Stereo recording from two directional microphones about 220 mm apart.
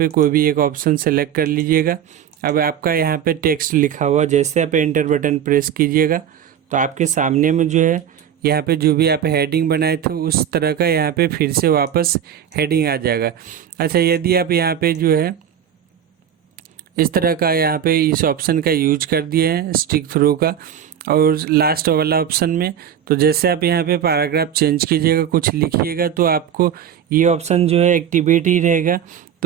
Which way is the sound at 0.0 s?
40° right (ahead or behind).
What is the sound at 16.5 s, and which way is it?
Speech, 40° right (ahead or behind).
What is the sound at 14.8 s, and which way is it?
Speech, 45° right (ahead or behind).